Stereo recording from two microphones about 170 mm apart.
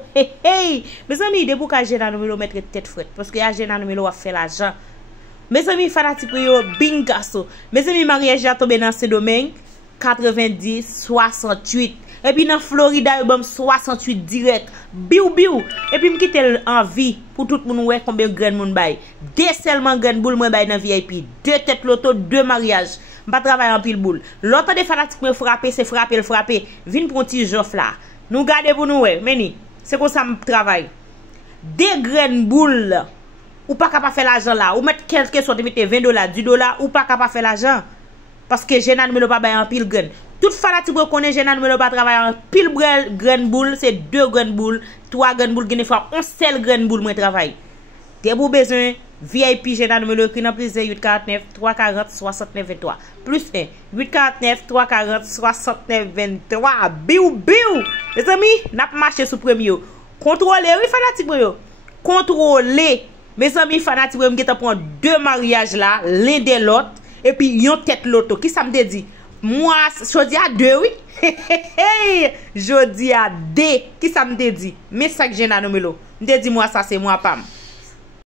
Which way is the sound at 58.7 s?
15° left (ahead or behind).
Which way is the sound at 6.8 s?
20° left (ahead or behind).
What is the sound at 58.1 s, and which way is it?
A man's voice, 15° left (ahead or behind).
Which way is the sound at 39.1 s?
15° left (ahead or behind).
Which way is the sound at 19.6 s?
15° left (ahead or behind).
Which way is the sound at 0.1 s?
10° left (ahead or behind).